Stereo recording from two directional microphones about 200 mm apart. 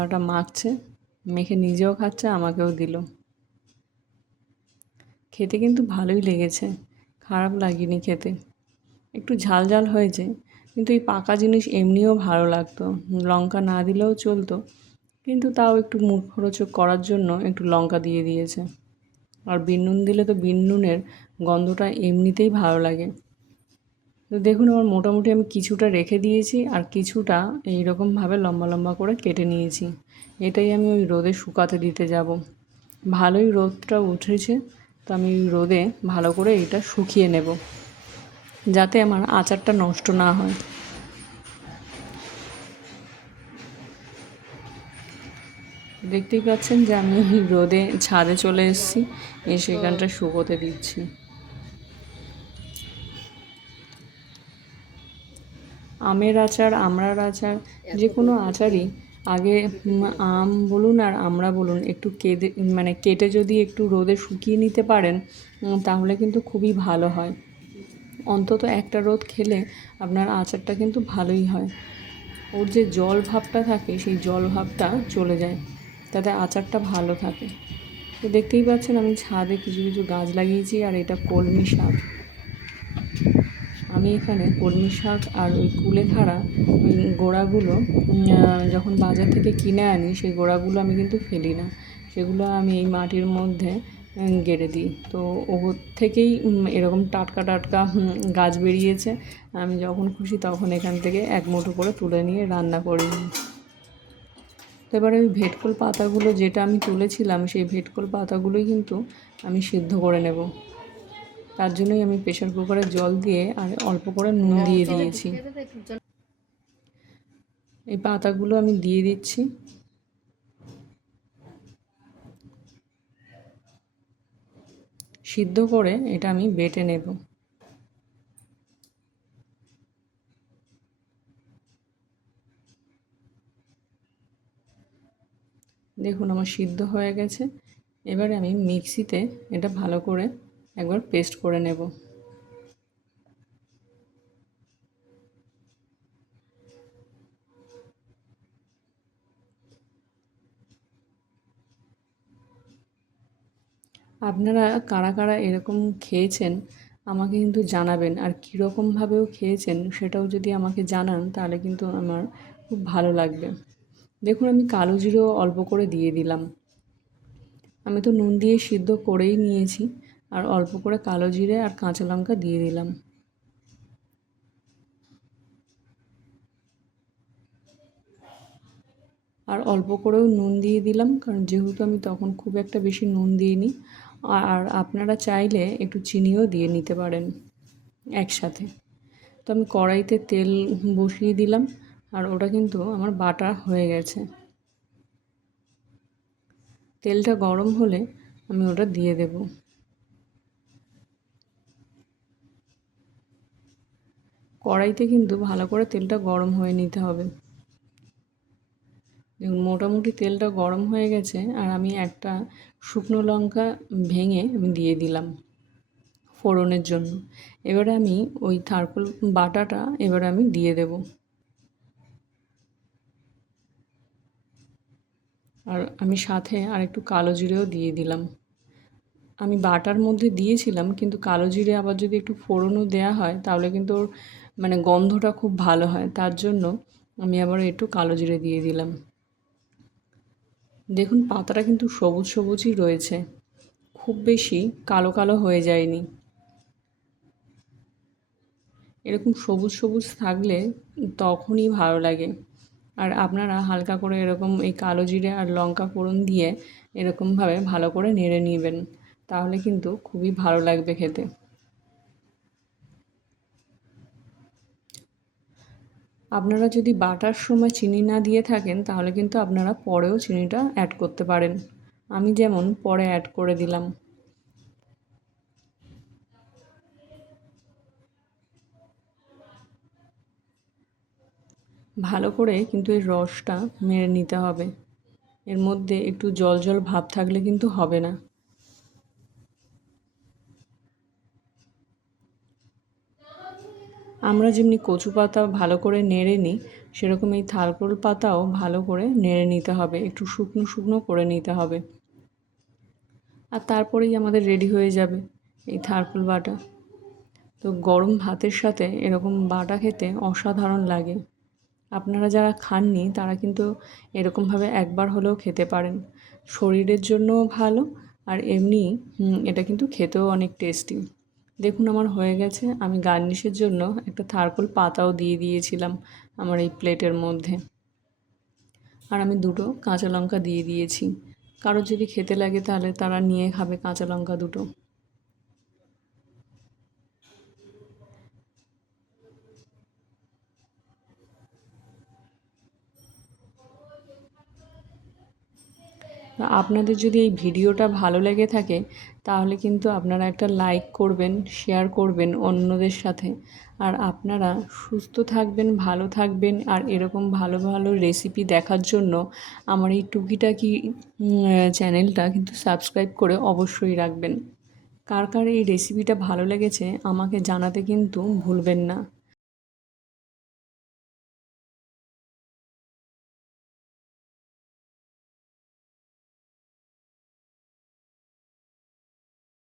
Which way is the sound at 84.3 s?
35° right (ahead or behind).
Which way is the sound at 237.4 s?
45° right (ahead or behind).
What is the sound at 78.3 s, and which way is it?
A woman's voice, 40° right (ahead or behind).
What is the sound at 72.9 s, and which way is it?
Speech, 35° right (ahead or behind).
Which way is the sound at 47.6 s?
50° right (ahead or behind).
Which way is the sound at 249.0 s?
45° right (ahead or behind).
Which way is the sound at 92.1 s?
40° right (ahead or behind).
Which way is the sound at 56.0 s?
45° right (ahead or behind).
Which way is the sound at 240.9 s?
45° right (ahead or behind).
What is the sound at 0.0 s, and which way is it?
Speech, 40° right (ahead or behind).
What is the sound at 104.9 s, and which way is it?
Speech, 40° right (ahead or behind).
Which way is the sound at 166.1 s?
45° right (ahead or behind).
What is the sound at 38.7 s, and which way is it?
A woman's voice, 40° right (ahead or behind).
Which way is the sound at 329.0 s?
35° right (ahead or behind).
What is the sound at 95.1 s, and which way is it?
Speech, 40° right (ahead or behind).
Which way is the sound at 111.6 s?
40° right (ahead or behind).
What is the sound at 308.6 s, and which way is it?
A woman's voice, 40° right (ahead or behind).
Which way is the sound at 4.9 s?
40° right (ahead or behind).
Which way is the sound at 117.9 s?
45° right (ahead or behind).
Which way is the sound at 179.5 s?
45° right (ahead or behind).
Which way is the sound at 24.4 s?
40° right (ahead or behind).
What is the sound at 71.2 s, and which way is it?
Speech, 40° right (ahead or behind).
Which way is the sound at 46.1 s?
45° right (ahead or behind).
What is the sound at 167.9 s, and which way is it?
A woman's voice, 40° right (ahead or behind).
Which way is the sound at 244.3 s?
45° right (ahead or behind).